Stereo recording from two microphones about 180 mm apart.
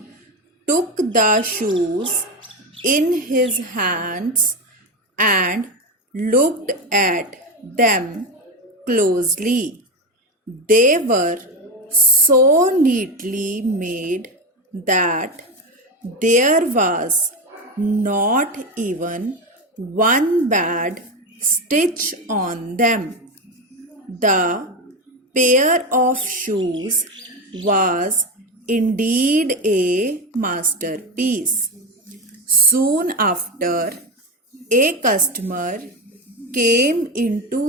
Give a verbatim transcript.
took the shoes in his hands and looked at them closely. They were so neatly made that there was not even one bad stitch on them. The pair of shoes was indeed a masterpiece. Soon after, a customer came into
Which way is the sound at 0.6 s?
50° right (ahead or behind).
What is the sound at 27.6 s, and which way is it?
Speech, 45° right (ahead or behind).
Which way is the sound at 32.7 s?
55° right (ahead or behind).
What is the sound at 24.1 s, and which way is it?
Speech, 45° right (ahead or behind).